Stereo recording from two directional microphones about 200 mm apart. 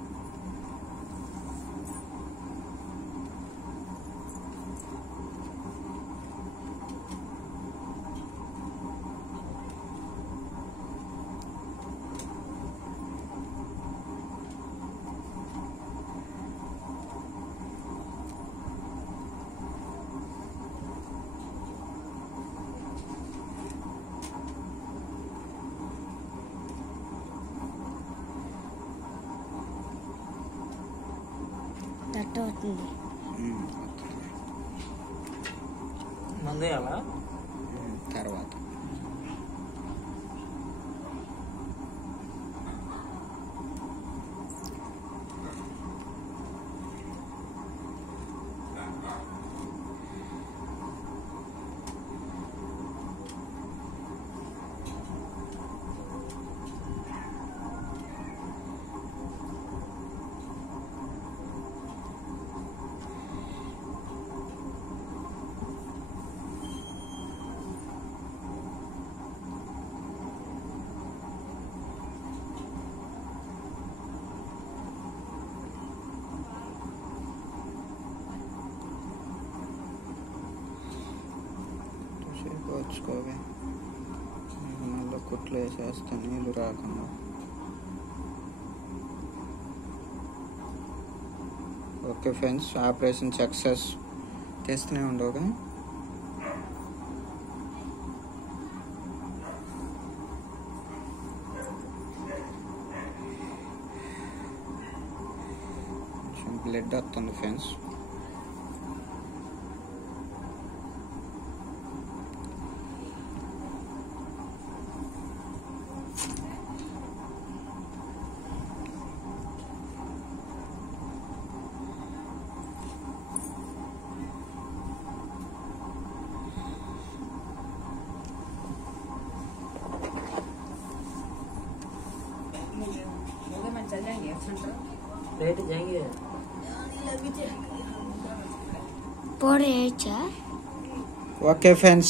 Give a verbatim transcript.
అవుతుంది మందేయాలా తర్వాత వచ్చుకోవే మళ్ళీ కుట్లు వేసేస్తాను నీళ్ళు రాకుండా ఓకే ఫ్రెండ్స్ ఆపరేషన్ సక్సెస్ చేస్తూనే ఉండవుగా బ్లడ్ వస్తుంది ఫ్రెండ్స్ ఓకే ఫ్రెండ్స్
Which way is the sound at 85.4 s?
50° right (ahead or behind).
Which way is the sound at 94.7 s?
45° right (ahead or behind).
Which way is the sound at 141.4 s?
35° right (ahead or behind).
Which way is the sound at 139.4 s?
25° left (ahead or behind).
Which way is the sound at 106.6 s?
55° right (ahead or behind).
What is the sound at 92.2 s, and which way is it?
Speech, 50° right (ahead or behind).